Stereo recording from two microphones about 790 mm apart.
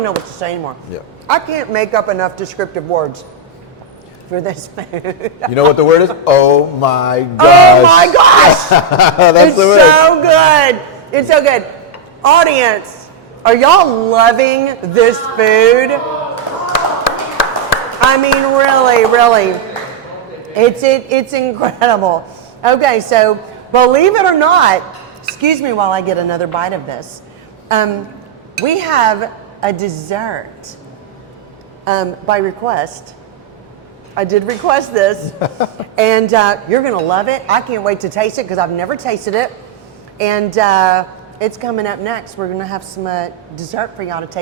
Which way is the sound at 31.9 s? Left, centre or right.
Right.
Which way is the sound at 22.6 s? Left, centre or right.
Right.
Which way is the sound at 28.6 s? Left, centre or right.
Right.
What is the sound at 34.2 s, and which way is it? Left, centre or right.
A woman's voice, right.